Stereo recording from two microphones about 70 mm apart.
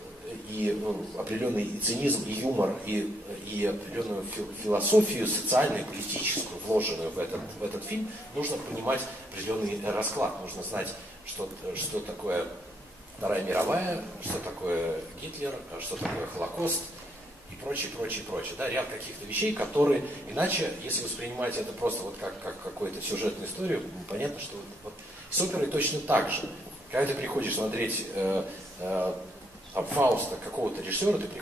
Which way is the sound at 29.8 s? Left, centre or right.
Right.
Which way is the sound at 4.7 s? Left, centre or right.
Right.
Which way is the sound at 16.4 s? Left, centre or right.
Right.